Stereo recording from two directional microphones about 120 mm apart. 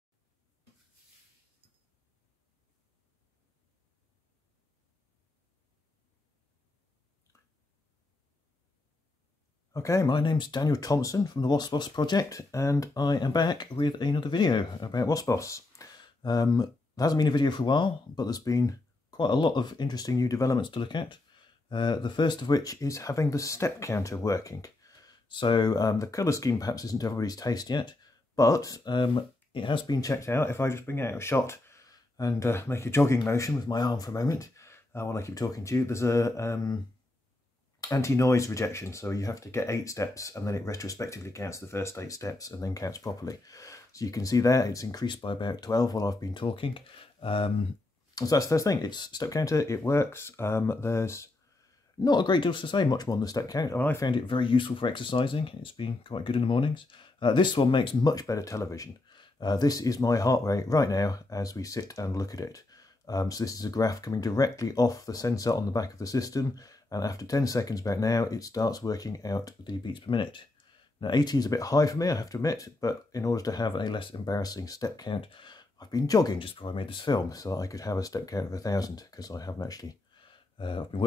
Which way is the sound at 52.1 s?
40° left (ahead or behind).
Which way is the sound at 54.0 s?
45° left (ahead or behind).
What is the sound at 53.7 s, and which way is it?
Speech, 15° left (ahead or behind).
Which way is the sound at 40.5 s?
25° left (ahead or behind).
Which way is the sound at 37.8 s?
25° left (ahead or behind).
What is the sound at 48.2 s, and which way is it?
Speech, 30° left (ahead or behind).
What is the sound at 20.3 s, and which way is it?
Speech, 30° left (ahead or behind).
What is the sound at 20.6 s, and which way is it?
Speech, 40° left (ahead or behind).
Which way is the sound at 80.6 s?
45° left (ahead or behind).